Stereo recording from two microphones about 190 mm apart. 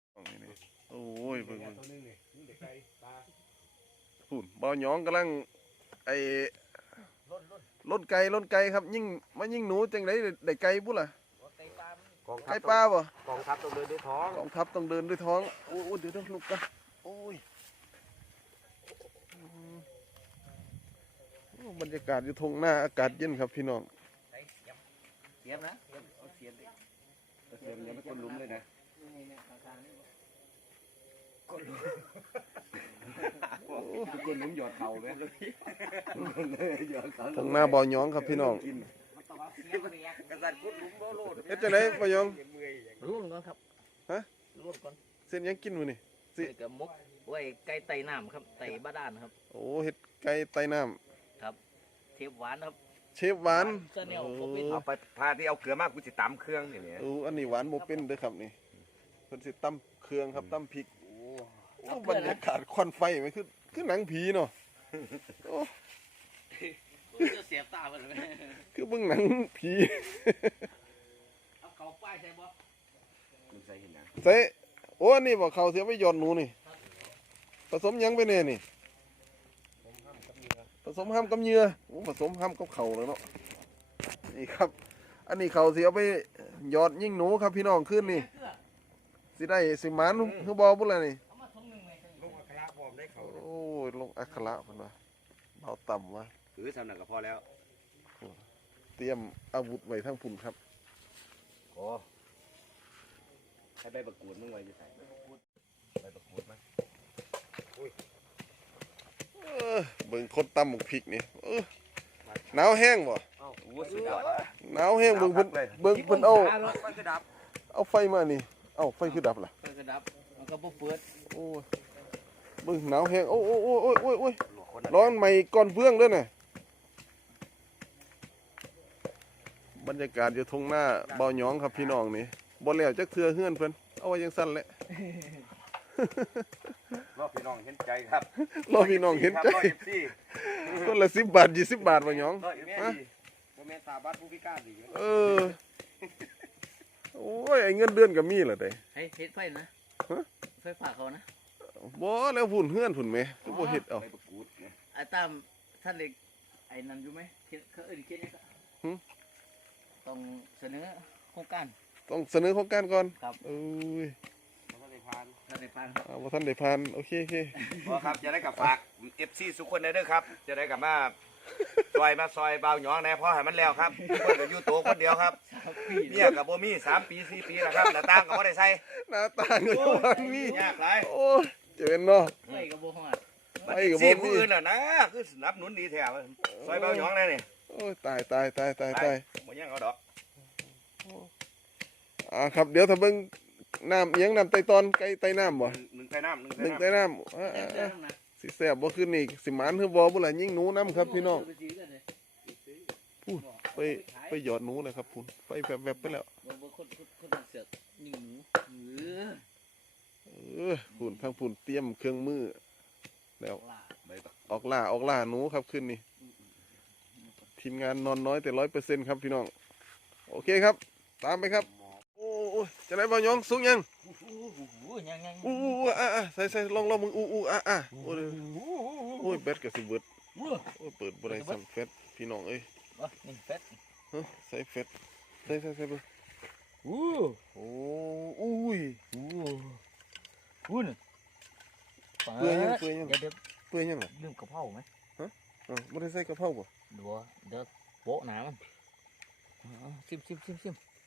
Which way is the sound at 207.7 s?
20° right (ahead or behind).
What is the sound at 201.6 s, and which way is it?
Chop, 30° right (ahead or behind).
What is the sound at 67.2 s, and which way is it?
Speech, 15° left (ahead or behind).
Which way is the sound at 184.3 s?
15° right (ahead or behind).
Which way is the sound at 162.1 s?
Centre (ahead or behind).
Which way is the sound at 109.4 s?
Centre (ahead or behind).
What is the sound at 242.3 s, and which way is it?
Speech, 20° right (ahead or behind).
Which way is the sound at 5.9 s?
10° left (ahead or behind).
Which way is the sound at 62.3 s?
5° left (ahead or behind).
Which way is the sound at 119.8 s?
55° right (ahead or behind).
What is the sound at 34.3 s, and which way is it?
Speech, 40° right (ahead or behind).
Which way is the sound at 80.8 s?
Centre (ahead or behind).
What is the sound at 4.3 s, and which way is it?
Speech, 5° right (ahead or behind).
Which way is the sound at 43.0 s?
15° right (ahead or behind).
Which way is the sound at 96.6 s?
60° right (ahead or behind).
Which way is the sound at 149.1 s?
60° right (ahead or behind).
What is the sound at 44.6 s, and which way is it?
Speech, 10° right (ahead or behind).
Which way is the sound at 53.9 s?
25° left (ahead or behind).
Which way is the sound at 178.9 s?
5° left (ahead or behind).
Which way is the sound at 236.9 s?
35° right (ahead or behind).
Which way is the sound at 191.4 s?
Centre (ahead or behind).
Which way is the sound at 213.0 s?
5° left (ahead or behind).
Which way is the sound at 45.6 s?
Centre (ahead or behind).